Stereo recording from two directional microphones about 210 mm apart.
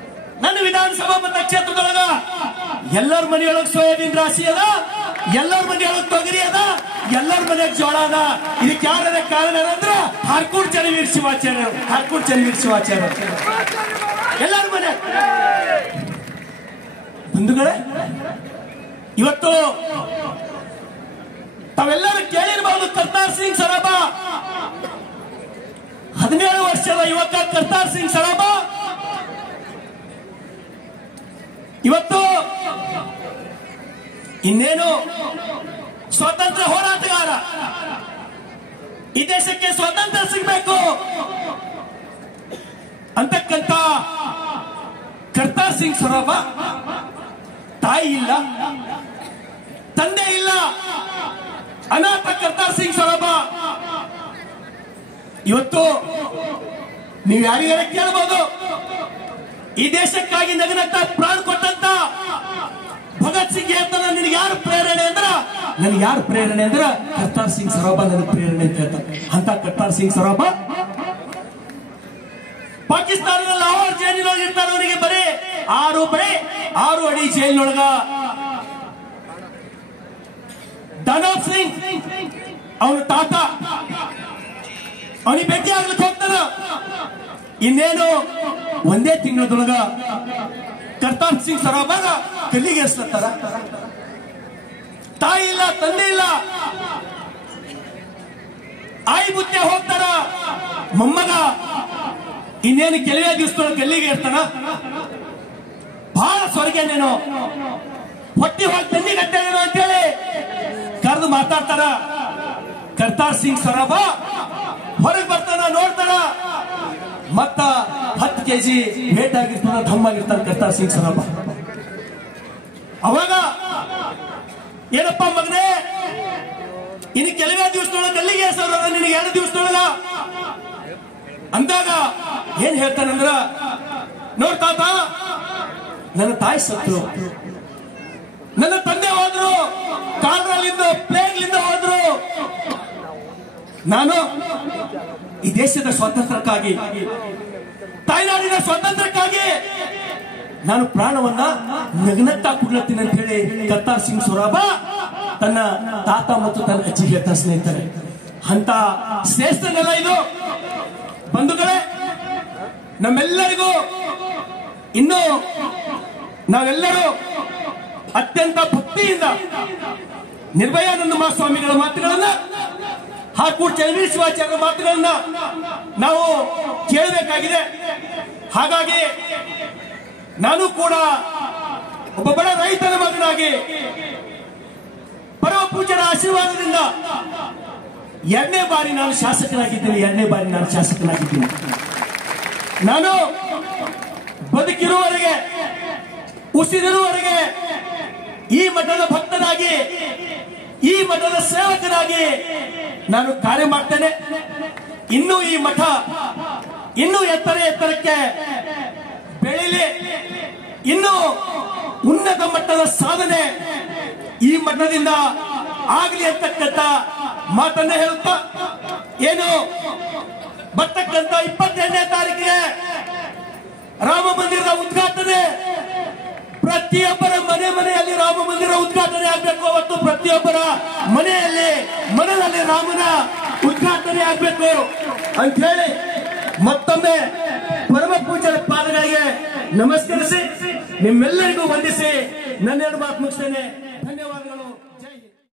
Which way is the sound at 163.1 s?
20° right (ahead or behind).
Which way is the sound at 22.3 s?
20° right (ahead or behind).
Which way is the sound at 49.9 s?
20° right (ahead or behind).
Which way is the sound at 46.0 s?
20° right (ahead or behind).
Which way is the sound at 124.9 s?
20° right (ahead or behind).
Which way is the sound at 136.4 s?
20° right (ahead or behind).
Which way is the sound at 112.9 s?
20° right (ahead or behind).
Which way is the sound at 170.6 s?
20° right (ahead or behind).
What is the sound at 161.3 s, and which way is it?
A man's voice, 20° right (ahead or behind).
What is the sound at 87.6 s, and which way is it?
A man's voice, 20° right (ahead or behind).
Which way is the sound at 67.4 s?
20° right (ahead or behind).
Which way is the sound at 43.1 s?
20° right (ahead or behind).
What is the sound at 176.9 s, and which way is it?
A man's voice, 20° right (ahead or behind).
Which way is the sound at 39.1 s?
20° right (ahead or behind).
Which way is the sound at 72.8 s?
20° right (ahead or behind).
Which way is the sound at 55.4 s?
20° right (ahead or behind).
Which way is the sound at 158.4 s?
20° right (ahead or behind).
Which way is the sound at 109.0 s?
20° right (ahead or behind).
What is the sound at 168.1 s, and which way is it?
A man's voice, 20° right (ahead or behind).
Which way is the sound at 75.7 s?
20° right (ahead or behind).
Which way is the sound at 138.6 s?
20° right (ahead or behind).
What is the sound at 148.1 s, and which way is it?
A man's voice, 20° right (ahead or behind).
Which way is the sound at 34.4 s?
20° right (ahead or behind).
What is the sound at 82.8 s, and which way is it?
A man's voice, 20° right (ahead or behind).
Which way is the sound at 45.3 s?
20° right (ahead or behind).